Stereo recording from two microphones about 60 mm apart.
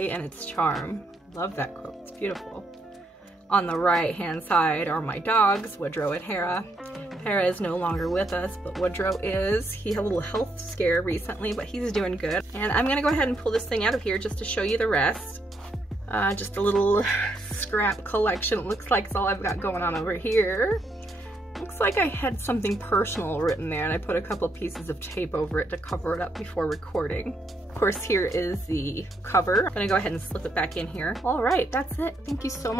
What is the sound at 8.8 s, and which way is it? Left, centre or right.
Speech, left.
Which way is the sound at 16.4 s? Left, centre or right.
Left.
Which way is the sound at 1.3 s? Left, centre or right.
Left.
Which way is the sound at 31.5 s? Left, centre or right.
Left.